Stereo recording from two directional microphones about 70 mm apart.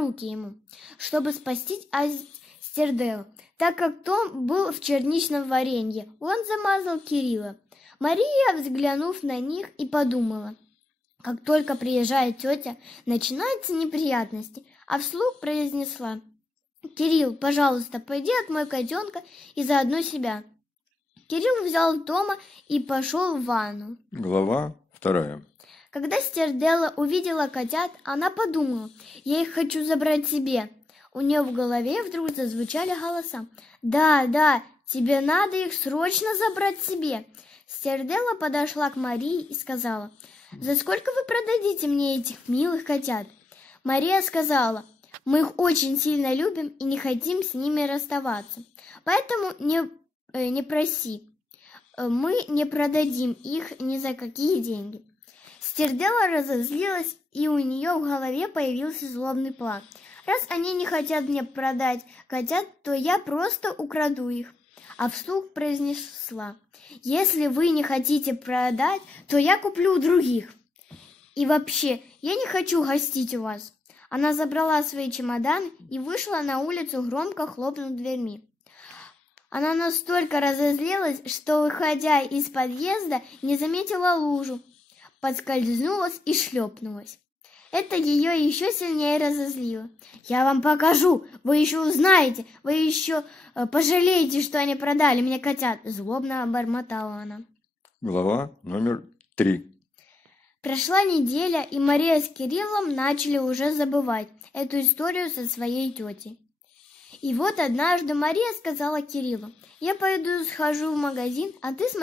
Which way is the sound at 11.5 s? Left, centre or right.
Centre.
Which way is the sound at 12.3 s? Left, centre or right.
Centre.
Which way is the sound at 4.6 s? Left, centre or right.
Centre.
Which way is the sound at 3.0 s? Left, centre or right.
Centre.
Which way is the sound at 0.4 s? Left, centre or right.
Centre.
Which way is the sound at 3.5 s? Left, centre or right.
Centre.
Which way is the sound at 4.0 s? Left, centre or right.
Centre.